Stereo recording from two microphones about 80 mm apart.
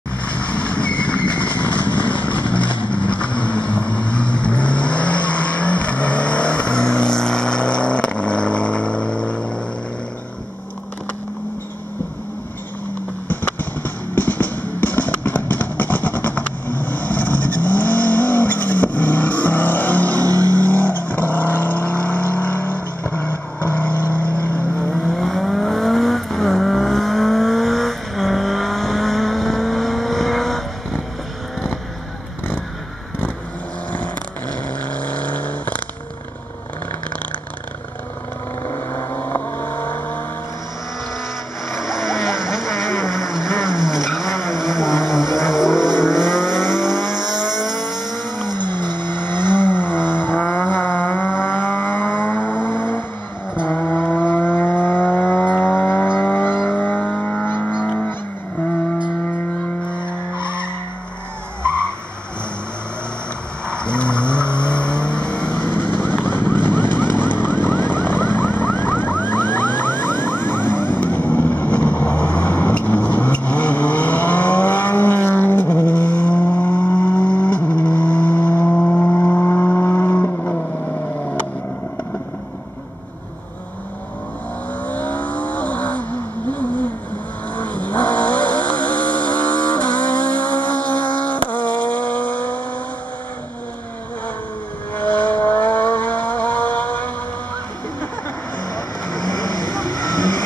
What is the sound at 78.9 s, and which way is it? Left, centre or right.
Vehicle, centre.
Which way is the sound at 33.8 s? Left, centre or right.
Centre.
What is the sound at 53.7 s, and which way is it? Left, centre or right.
Vehicle, centre.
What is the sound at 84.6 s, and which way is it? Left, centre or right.
Vehicle, centre.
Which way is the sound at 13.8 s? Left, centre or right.
Left.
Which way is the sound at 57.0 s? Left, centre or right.
Centre.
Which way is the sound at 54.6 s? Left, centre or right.
Left.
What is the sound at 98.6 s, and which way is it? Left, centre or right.
Vehicle, centre.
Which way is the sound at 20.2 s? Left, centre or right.
Right.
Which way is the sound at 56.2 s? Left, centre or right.
Left.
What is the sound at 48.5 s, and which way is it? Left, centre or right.
Vehicle, right.